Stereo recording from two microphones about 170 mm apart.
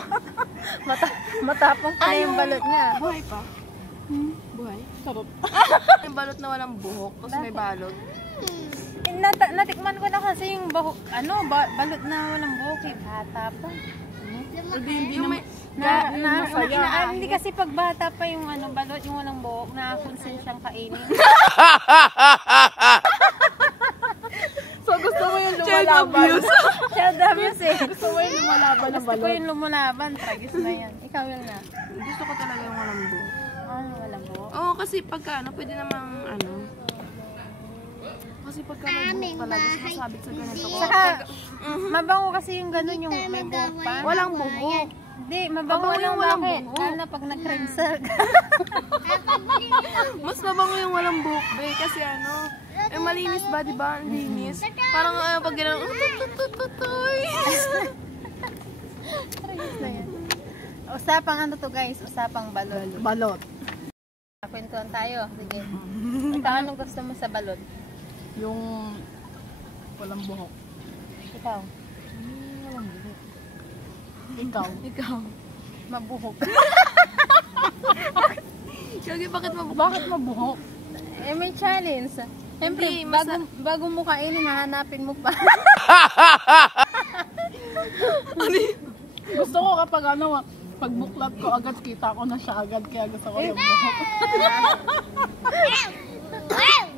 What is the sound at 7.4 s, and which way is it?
Speech, 5° left (ahead or behind).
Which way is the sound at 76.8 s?
15° right (ahead or behind).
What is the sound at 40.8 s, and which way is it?
Speech, 15° right (ahead or behind).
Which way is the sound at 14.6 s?
50° left (ahead or behind).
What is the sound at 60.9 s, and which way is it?
A woman's voice, 15° right (ahead or behind).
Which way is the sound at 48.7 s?
25° left (ahead or behind).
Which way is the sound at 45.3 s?
15° right (ahead or behind).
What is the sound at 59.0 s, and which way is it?
Vehicle, 25° right (ahead or behind).